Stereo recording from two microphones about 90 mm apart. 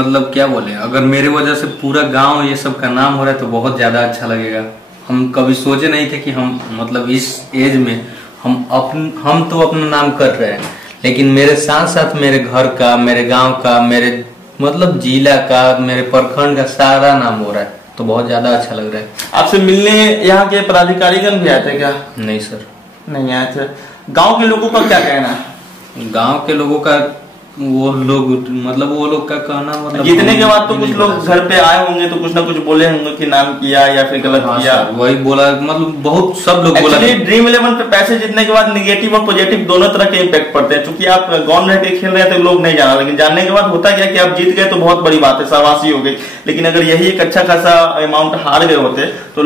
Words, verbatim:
मतलब क्या बोले, अगर मेरे वजह से पूरा गांव ये सब का नाम हो रहा है तो बहुत ज्यादा अच्छा लगेगा। हम कभी सोचे नहीं थे कि हम मतलब इस एज में हम अपन हम तो अपना नाम कर रहे हैं, लेकिन मेरे साथ साथ मेरे घर का, मेरे गांव का, मेरे मतलब जिला का, मेरे प्रखंड का सारा नाम हो रहा है, तो बहुत ज्यादा अच्छा लग रहा है। आपसे मिलने यहाँ के पदाधिकारीगण भी आए थे क्या? नहीं सर, नहीं आए थे। गांव के लोगों का क्या कहना है? गांव के लोगों का वो लोग मतलब वो लोग का कहना मतलब जीतने के बाद तो कुछ लोग घर पे आए होंगे तो कुछ ना कुछ बोले होंगे कि नाम किया या फिर गलत हाँ किया, वही बोला मतलब बहुत सब लोग बोला। ड्रीम इलेवन पे पैसे जीतने के बाद निगेटिव और पॉजिटिव दोनों तरह के इम्पैक्ट पड़ते हैं। चूंकि आप गाँव में खेल रहे हैं तो लोग नहीं जाना, लेकिन जानने के बाद होता क्या कि आप जीत गए तो बहुत बड़ी बात है, शाबाशी हो गई। लेकिन अगर यही एक अच्छा खासा अमाउंट हार गए होते तो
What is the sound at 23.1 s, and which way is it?
Speech, 30° left (ahead or behind).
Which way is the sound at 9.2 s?
5° left (ahead or behind).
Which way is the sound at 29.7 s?
5° left (ahead or behind).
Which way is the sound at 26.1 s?
Centre (ahead or behind).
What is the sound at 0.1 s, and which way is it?
Speech, 10° right (ahead or behind).